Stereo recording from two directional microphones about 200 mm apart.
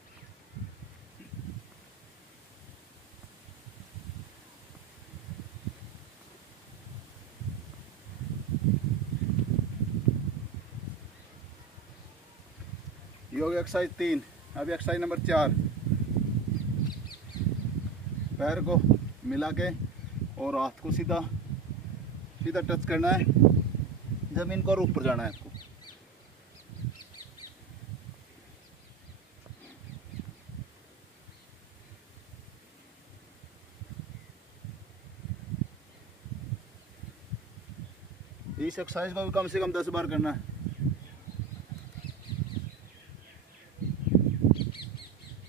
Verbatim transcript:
ये हो गया एक्सरसाइज तीन। अभी एक्सरसाइज नंबर चार, पैर को मिला के और हाथ को सीधा सीधा टच करना है जमीन को और ऊपर जाना है आपको। इस एक्सरसाइज को भी कम से कम दस बार करना है।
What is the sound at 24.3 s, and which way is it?
Speech, 5° right (ahead or behind).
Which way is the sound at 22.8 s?
5° right (ahead or behind).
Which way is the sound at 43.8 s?
45° right (ahead or behind).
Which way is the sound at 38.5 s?
5° right (ahead or behind).